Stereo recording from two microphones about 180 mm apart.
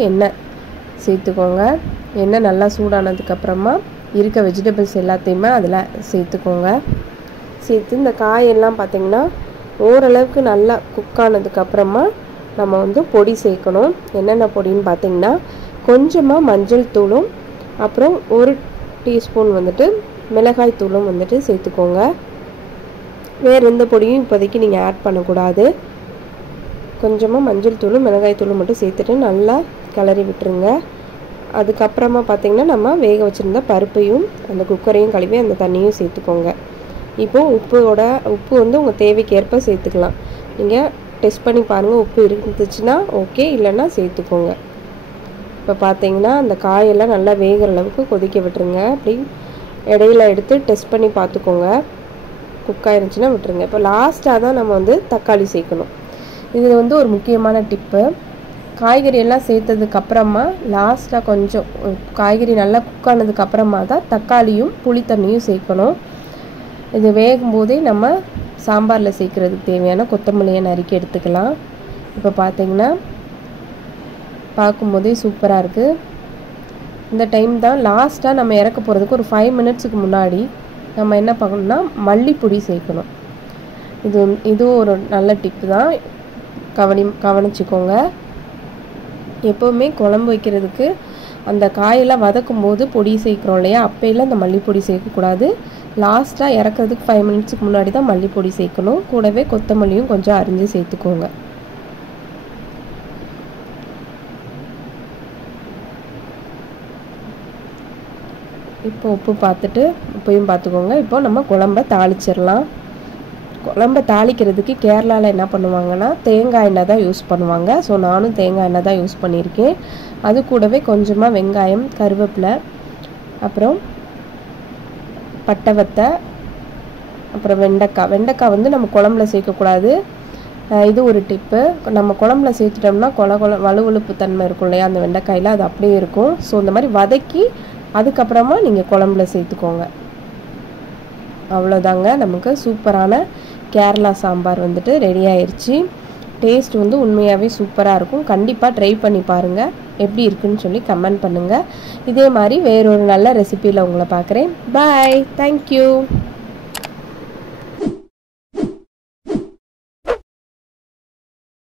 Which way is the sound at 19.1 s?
25° right (ahead or behind).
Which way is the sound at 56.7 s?
20° right (ahead or behind).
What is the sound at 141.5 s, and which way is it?
Speech, 25° right (ahead or behind).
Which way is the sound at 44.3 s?
15° right (ahead or behind).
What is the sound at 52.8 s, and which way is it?
A woman's voice, 25° right (ahead or behind).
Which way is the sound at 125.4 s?
35° right (ahead or behind).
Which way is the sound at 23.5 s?
30° right (ahead or behind).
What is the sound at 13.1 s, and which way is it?
A woman's voice, 15° right (ahead or behind).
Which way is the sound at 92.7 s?
25° right (ahead or behind).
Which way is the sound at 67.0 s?
20° right (ahead or behind).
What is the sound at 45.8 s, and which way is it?
Speech, 25° right (ahead or behind).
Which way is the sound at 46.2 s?
25° right (ahead or behind).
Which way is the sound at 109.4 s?
35° right (ahead or behind).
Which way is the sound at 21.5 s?
25° right (ahead or behind).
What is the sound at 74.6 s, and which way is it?
A woman's voice, 25° right (ahead or behind).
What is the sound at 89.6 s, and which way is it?
A woman's voice, 30° right (ahead or behind).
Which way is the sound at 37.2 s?
30° right (ahead or behind).